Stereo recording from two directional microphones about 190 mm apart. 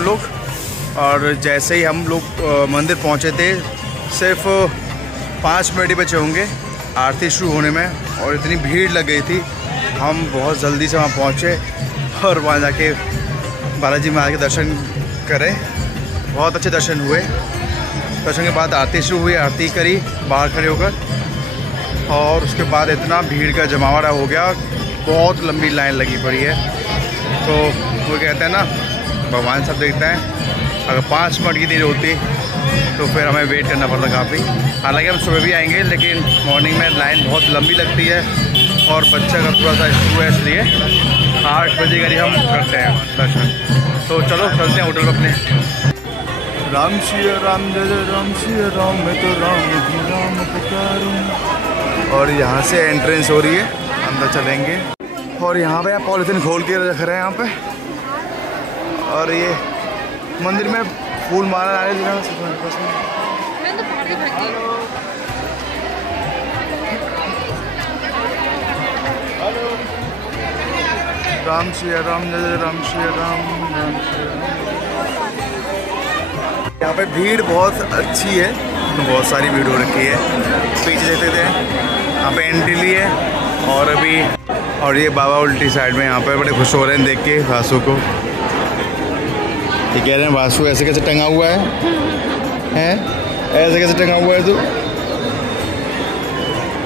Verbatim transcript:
लोग। और जैसे ही हम लोग मंदिर पहुंचे थे, सिर्फ पाँच मिनट ही बचे होंगे आरती शुरू होने में, और इतनी भीड़ लग गई थी। हम बहुत जल्दी से वहाँ पहुँचे और वहाँ जाके बालाजी महाराज के दर्शन करें। बहुत अच्छे दर्शन हुए। दर्शन के बाद आरती शुरू हुई, आरती करी बाहर खड़े होकर, और उसके बाद इतना भीड़ का जमावड़ा हो गया, बहुत लंबी लाइन लगी पड़ी है। तो वो कहते हैं ना, भगवान सब देखते हैं। अगर पाँच मिनट की देर होती तो फिर हमें वेट करना पड़ता काफ़ी। हालांकि हम सुबह भी आएंगे, लेकिन मॉर्निंग में लाइन बहुत लंबी लगती है, और बच्चा का थोड़ा सा इशू है, इसलिए आठ बजे करीब हम करते हैं दर्शन। तो चलो चलते हैं होटल में अपने। राम श्री राम जय जय राम श्री राम, मैं तो राम की राम पुकारूं। और यहाँ से एंट्रेंस हो रही है, अंदर चलेंगे। और यहाँ पे पॉलिथीन खोल के रख रहे हैं यहाँ पे। और ये मंदिर में फूल माला आ रहे हैं। राम श्री राम जय राम श्री राम राम श्री राम। यहाँ पे भीड़ बहुत अच्छी है, तो बहुत सारी भीड़ हो रखी है। पीछे देखते थे यहाँ पे एंट्री ली है, और अभी और ये बाबा उल्टी साइड में यहाँ पे बड़े खुश हो रहे हैं देख के वासु को। ये कह रहे हैं वासु ऐसे कैसे टंगा हुआ है, हैं ऐसे कैसे टंगा हुआ है तू?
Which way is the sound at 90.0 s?
35° left (ahead or behind).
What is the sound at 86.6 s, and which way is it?
Speech, 20° left (ahead or behind).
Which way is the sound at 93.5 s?
50° left (ahead or behind).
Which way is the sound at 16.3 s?
5° right (ahead or behind).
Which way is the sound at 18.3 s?
5° right (ahead or behind).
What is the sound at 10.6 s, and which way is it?
Speech, centre (ahead or behind).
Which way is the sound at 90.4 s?
50° left (ahead or behind).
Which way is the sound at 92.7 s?
65° left (ahead or behind).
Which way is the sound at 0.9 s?
5° right (ahead or behind).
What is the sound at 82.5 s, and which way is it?
Speech, 5° right (ahead or behind).